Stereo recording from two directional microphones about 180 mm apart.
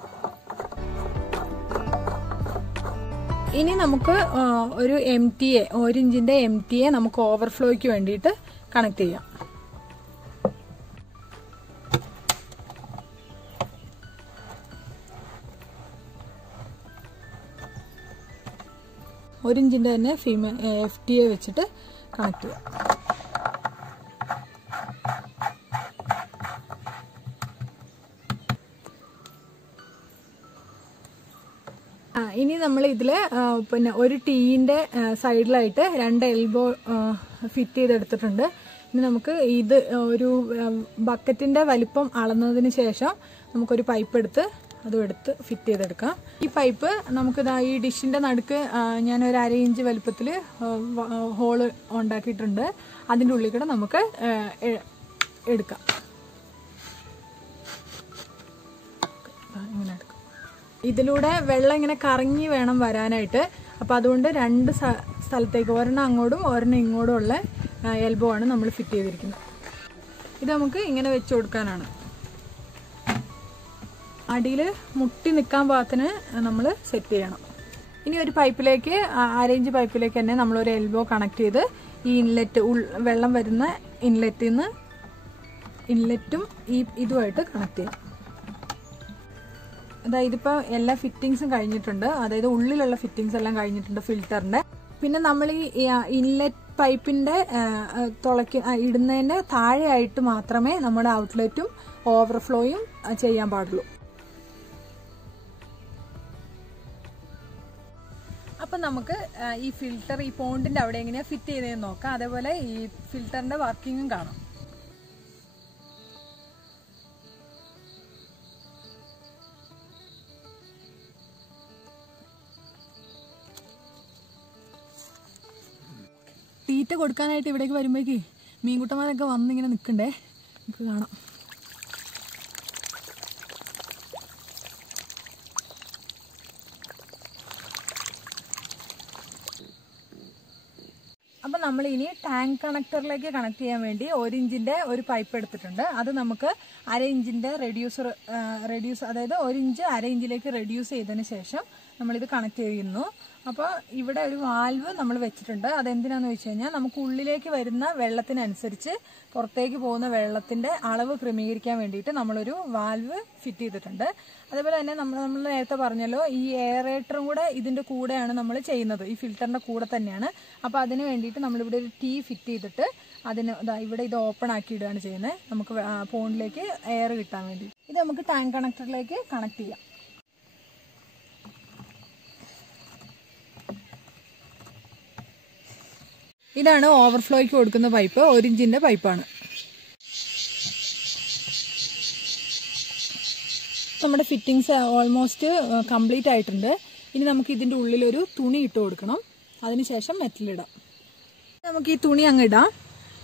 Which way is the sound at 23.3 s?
15° left (ahead or behind).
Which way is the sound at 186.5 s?
70° right (ahead or behind).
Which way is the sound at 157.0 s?
20° right (ahead or behind).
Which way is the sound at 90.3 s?
10° right (ahead or behind).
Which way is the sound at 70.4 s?
Centre (ahead or behind).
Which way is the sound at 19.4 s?
25° right (ahead or behind).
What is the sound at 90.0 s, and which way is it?
A woman's voice, 10° right (ahead or behind).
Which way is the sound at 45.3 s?
Centre (ahead or behind).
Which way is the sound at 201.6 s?
50° left (ahead or behind).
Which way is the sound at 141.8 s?
20° right (ahead or behind).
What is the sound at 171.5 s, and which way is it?
Cricket, 10° right (ahead or behind).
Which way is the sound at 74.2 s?
Centre (ahead or behind).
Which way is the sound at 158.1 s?
10° right (ahead or behind).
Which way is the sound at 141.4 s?
10° right (ahead or behind).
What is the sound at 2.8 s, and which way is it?
Music, centre (ahead or behind).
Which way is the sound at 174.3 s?
15° right (ahead or behind).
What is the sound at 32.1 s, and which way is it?
Speech, 5° right (ahead or behind).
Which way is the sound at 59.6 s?
5° left (ahead or behind).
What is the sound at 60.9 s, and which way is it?
Speech, 5° left (ahead or behind).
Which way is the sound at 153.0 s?
15° right (ahead or behind).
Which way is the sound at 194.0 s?
35° left (ahead or behind).